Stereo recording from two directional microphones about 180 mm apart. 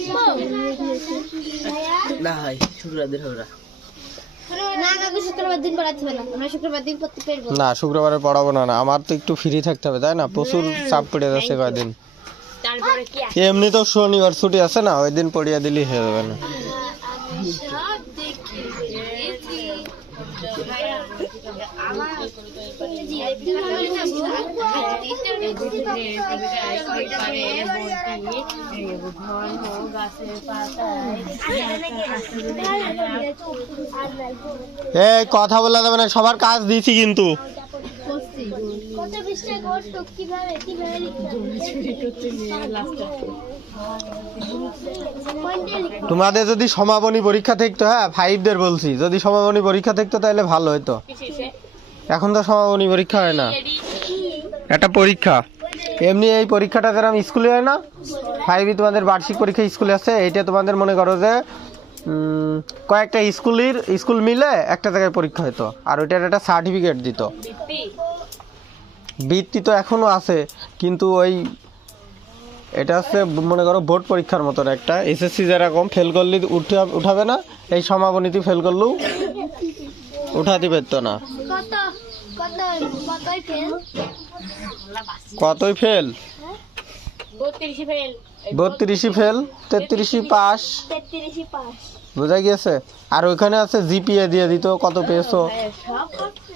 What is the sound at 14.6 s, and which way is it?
Speech, centre (ahead or behind).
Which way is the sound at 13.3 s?
5° right (ahead or behind).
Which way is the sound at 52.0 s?
5° right (ahead or behind).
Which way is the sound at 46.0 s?
Centre (ahead or behind).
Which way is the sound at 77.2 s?
Centre (ahead or behind).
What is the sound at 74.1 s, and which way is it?
Speech, 5° right (ahead or behind).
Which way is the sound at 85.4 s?
10° left (ahead or behind).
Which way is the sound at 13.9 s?
40° right (ahead or behind).